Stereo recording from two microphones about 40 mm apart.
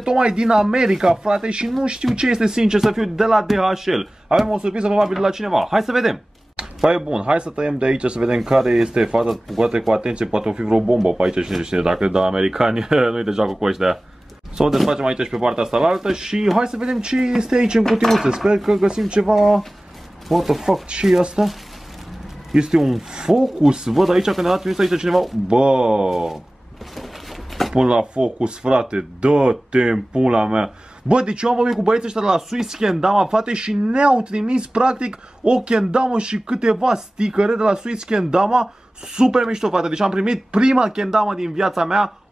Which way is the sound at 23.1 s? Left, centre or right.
Centre.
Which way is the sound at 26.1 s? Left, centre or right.
Centre.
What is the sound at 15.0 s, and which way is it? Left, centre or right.
Speech, right.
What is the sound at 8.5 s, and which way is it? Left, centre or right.
Speech, centre.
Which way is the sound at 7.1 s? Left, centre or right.
Right.